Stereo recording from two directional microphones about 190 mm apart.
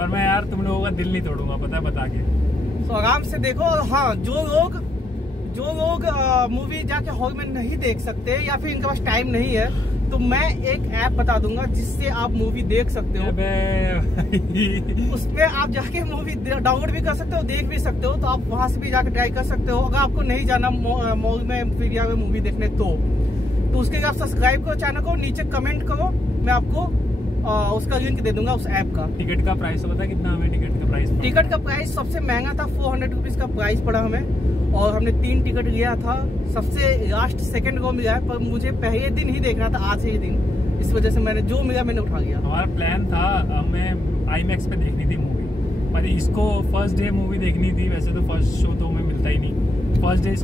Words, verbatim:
और मैं यार तुम लोगों का दिल नहीं तोड़ूंगा, पता है, बता के। तो आराम से देखो। हाँ, जो लोग जो लोग मूवी जाके हॉल में नहीं देख सकते या फिर इनके पास टाइम नहीं है, तो मैं एक ऐप बता दूंगा जिससे आप मूवी देख सकते हो। उसमें आप जाके मूवी डाउनलोड भी कर सकते हो, देख भी सकते हो। तो आप वहां से भी जाके ट्राई कर सकते हो। अगर आपको नहीं जाना मॉल में फिर या मूवी देखने तो तो उसके लिए आप सब्सक्राइब करो चैनल को, नीचे कमेंट करो, मैं आपको आ, उसका लिंक दे दूंगा उस ऐप का। टिकट का प्राइस पता है कितना हमें? टिकट का प्राइस टिकट का प्राइस सबसे महंगा था, फोर हंड्रेड रुपीज का प्राइस पड़ा हमें। और हमने तीन टिकट लिया था, सबसे लास्ट सेकंड को मिला है, पर मुझे पहले दिन ही देखना था, आज ही दिन, इस वजह से मैंने जो मिला मैंने उठा लिया। हमारा प्लान था हमें आई मैक्स पे देखनी थी मूवी, पर इसको फर्स्ट डे मूवी देखनी थी। वैसे तो फर्स्ट शो तो हमें मिलता ही नहीं, फर्स्ट डे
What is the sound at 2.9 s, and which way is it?
Speech, 15° right (ahead or behind).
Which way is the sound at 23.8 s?
10° right (ahead or behind).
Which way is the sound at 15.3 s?
10° right (ahead or behind).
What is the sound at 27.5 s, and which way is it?
Speech, 10° right (ahead or behind).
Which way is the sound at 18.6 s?
10° right (ahead or behind).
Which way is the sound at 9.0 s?
15° right (ahead or behind).